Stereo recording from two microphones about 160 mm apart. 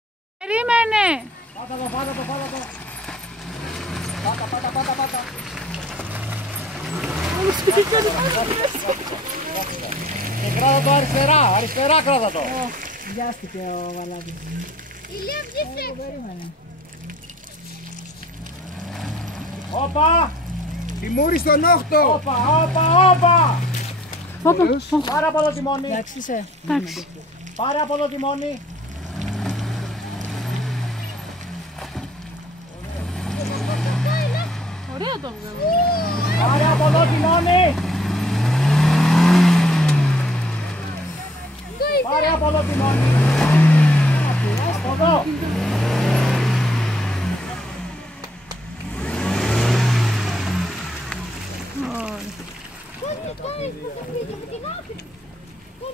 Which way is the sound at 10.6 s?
50° left (ahead or behind).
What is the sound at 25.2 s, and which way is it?
Speech, 10° left (ahead or behind).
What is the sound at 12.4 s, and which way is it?
Speech, 55° right (ahead or behind).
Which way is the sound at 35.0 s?
25° right (ahead or behind).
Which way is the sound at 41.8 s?
80° left.